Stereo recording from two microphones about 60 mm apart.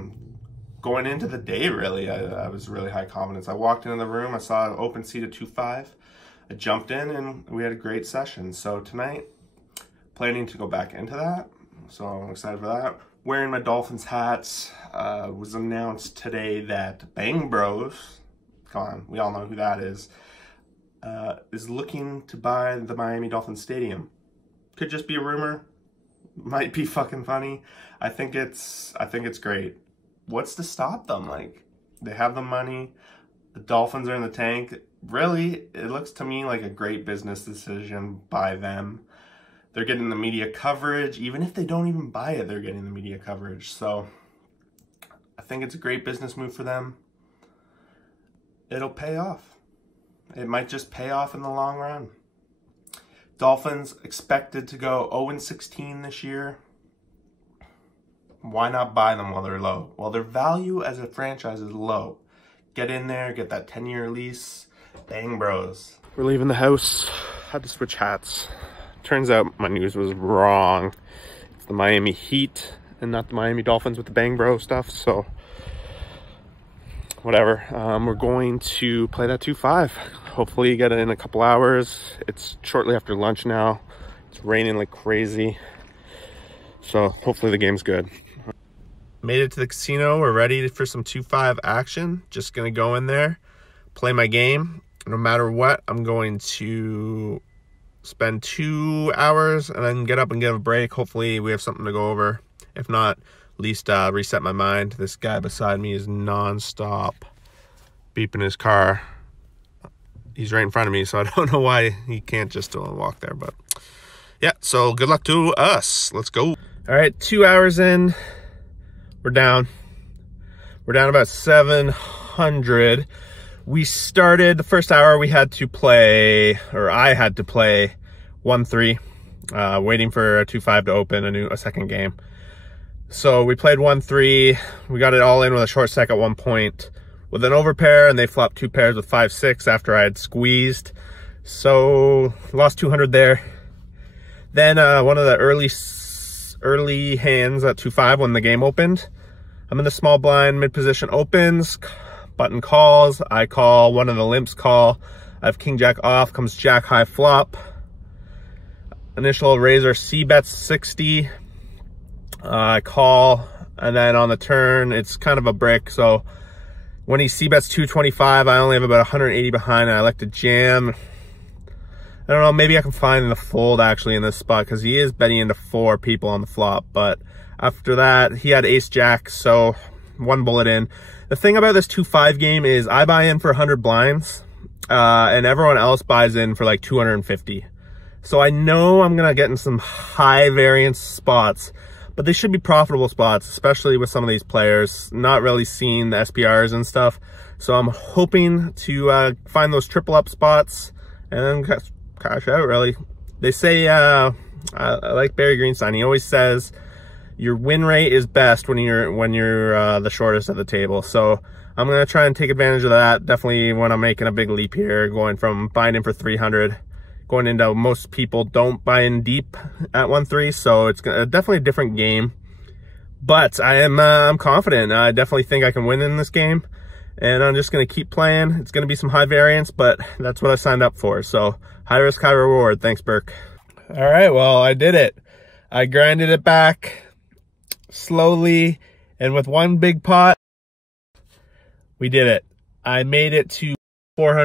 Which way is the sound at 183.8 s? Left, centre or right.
Left.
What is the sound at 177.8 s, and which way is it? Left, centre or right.
Speech, left.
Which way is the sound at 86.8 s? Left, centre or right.
Centre.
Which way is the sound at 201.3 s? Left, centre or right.
Left.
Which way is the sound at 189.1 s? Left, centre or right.
Left.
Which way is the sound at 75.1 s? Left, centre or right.
Centre.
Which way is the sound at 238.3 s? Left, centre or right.
Left.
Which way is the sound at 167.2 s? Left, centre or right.
Left.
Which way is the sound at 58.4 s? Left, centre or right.
Centre.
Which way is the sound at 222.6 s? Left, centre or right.
Left.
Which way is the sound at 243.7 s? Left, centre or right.
Centre.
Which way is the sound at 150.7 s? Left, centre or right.
Left.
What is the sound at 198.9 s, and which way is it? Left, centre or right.
Speech, left.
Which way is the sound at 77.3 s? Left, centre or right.
Centre.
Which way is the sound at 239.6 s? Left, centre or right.
Centre.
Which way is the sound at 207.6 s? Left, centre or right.
Left.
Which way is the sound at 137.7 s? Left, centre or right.
Left.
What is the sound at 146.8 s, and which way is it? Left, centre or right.
Speech, left.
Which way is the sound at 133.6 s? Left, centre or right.
Left.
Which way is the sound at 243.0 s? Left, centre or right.
Left.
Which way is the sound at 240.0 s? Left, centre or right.
Left.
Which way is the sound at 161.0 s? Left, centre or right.
Left.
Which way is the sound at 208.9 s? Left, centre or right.
Left.